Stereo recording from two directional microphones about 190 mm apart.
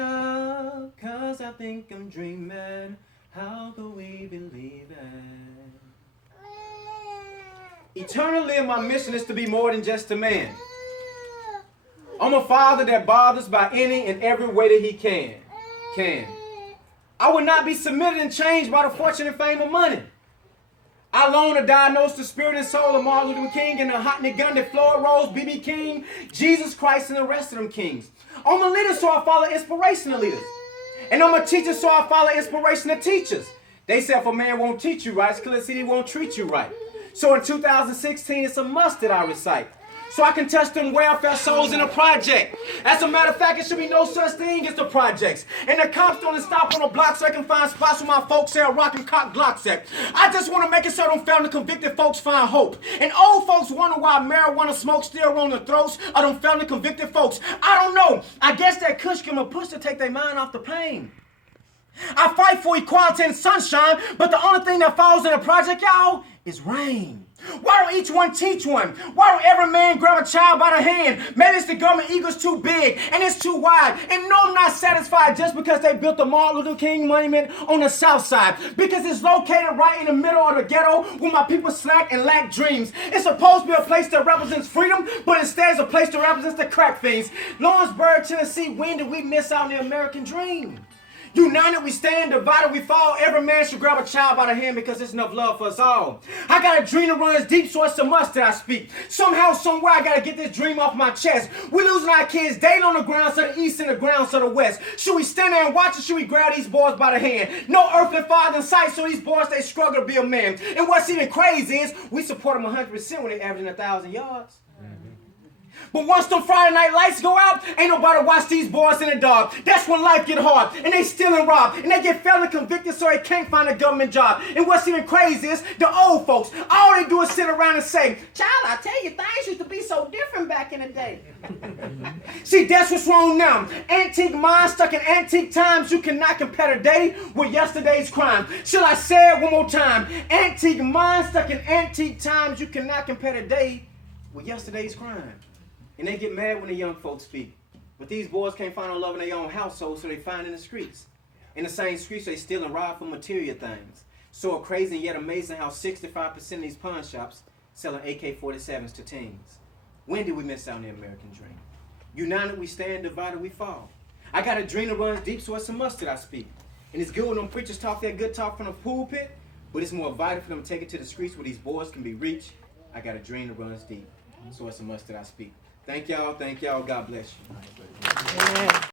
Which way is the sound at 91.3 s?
50° left (ahead or behind).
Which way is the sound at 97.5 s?
50° left (ahead or behind).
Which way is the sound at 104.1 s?
50° left (ahead or behind).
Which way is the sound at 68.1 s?
20° left (ahead or behind).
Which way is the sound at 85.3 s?
45° left (ahead or behind).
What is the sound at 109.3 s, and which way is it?
A man's voice, 55° left (ahead or behind).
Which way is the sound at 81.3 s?
20° left (ahead or behind).